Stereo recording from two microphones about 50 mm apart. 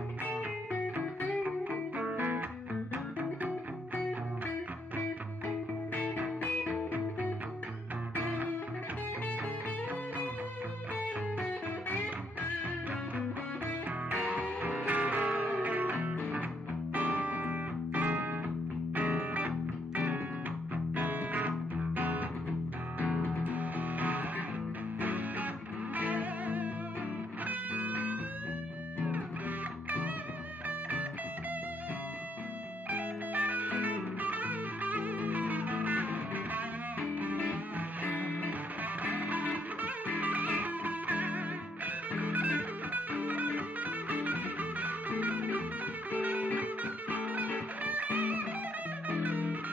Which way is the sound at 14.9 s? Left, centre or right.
Right.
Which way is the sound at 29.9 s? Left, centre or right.
Right.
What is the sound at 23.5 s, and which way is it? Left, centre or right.
Music, right.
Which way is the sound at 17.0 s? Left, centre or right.
Right.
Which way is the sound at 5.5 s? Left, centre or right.
Centre.